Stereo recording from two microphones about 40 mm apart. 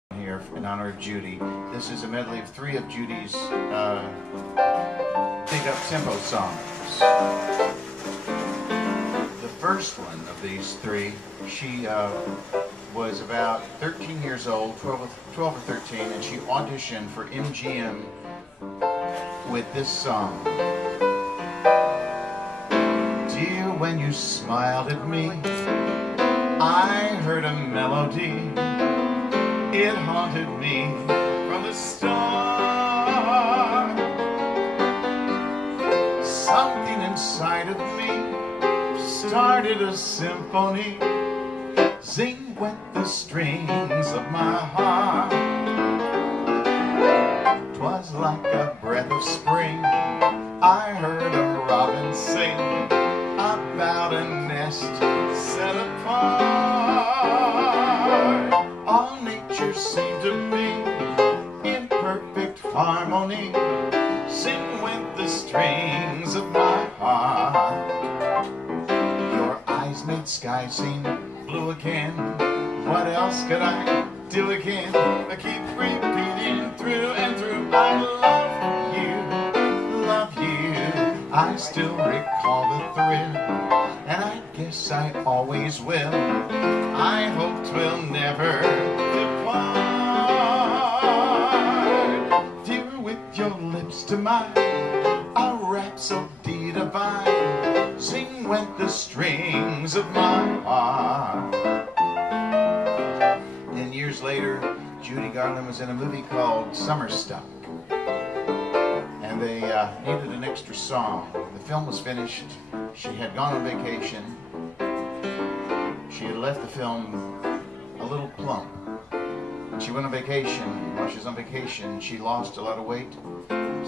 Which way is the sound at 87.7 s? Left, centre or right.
Right.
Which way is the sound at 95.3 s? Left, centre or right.
Right.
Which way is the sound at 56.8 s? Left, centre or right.
Right.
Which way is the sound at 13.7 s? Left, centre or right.
Right.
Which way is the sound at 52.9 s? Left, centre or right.
Centre.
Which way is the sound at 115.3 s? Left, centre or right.
Centre.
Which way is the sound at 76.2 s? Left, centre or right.
Right.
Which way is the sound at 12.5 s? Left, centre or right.
Centre.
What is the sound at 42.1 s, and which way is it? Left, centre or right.
Speech, right.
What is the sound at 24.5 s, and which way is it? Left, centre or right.
Speech, right.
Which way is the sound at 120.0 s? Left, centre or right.
Right.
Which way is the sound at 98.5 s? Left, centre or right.
Right.